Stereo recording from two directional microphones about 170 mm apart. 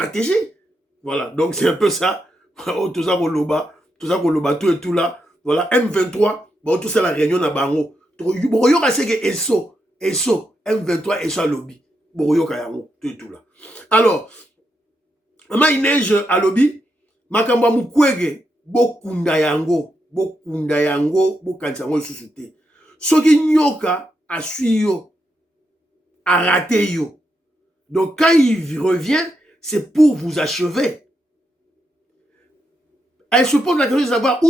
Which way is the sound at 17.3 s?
10° left (ahead or behind).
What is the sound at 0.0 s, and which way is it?
Speech, 5° left (ahead or behind).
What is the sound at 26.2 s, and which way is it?
Speech, 5° left (ahead or behind).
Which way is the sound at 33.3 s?
5° left (ahead or behind).